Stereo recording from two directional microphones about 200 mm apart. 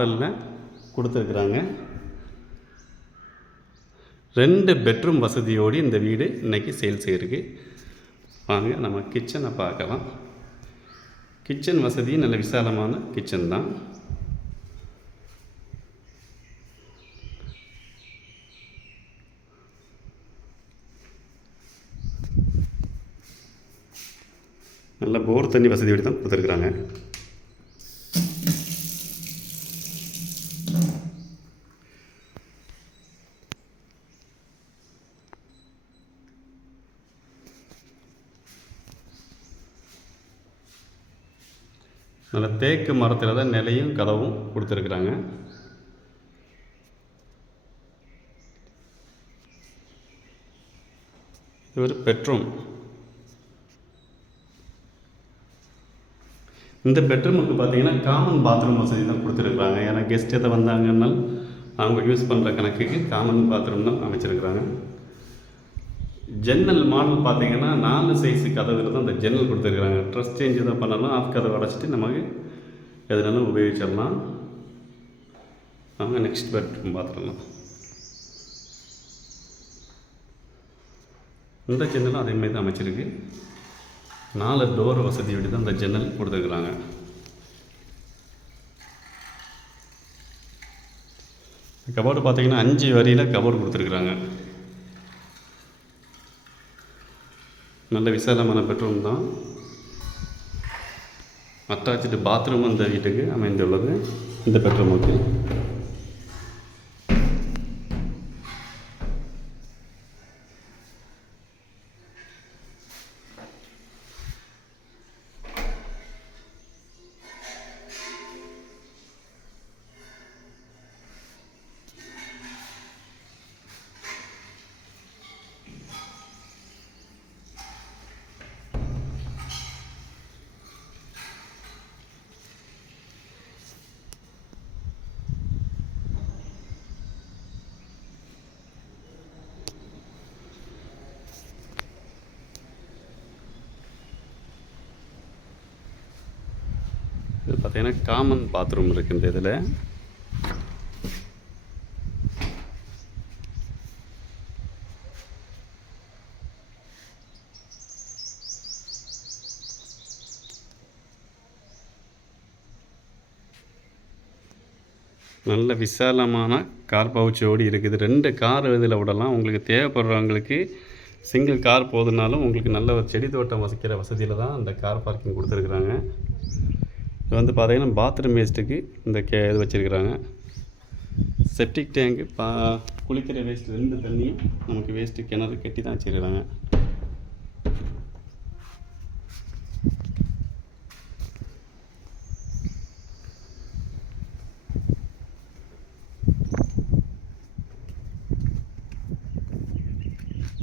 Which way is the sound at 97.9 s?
Centre (ahead or behind).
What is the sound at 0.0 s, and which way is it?
Speech, 10° left (ahead or behind).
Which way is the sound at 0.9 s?
25° left (ahead or behind).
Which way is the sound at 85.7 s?
Centre (ahead or behind).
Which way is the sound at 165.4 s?
5° left (ahead or behind).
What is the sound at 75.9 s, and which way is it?
Speech, centre (ahead or behind).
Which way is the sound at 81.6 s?
5° left (ahead or behind).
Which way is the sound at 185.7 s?
25° right (ahead or behind).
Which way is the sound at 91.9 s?
10° left (ahead or behind).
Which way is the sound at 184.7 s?
40° right (ahead or behind).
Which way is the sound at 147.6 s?
5° left (ahead or behind).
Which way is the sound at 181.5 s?
5° right (ahead or behind).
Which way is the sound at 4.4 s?
Centre (ahead or behind).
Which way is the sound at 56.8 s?
5° right (ahead or behind).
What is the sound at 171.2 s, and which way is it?
A man's voice, 10° right (ahead or behind).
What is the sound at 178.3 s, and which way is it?
Speech, 10° left (ahead or behind).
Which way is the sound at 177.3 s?
10° left (ahead or behind).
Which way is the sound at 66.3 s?
10° left (ahead or behind).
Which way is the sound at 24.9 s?
20° left (ahead or behind).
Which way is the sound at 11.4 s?
Centre (ahead or behind).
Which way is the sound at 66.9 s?
10° left (ahead or behind).